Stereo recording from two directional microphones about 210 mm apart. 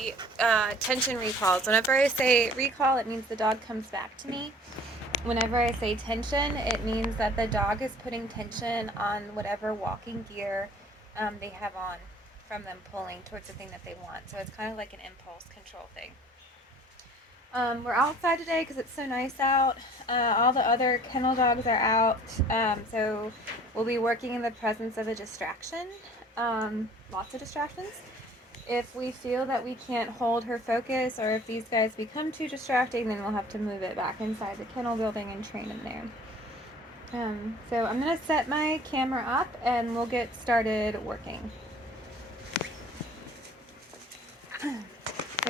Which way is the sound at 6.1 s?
20° right (ahead or behind).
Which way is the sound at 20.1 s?
20° left (ahead or behind).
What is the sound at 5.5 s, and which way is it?
Speech, centre (ahead or behind).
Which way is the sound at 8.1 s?
20° right (ahead or behind).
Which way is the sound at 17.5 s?
Centre (ahead or behind).